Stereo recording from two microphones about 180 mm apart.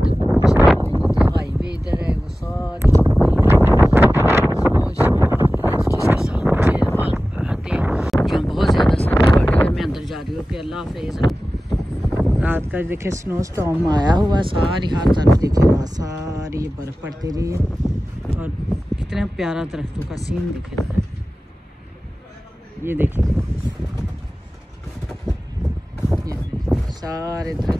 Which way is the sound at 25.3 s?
Centre (ahead or behind).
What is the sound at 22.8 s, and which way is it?
Speech, 10° right (ahead or behind).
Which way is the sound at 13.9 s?
25° right (ahead or behind).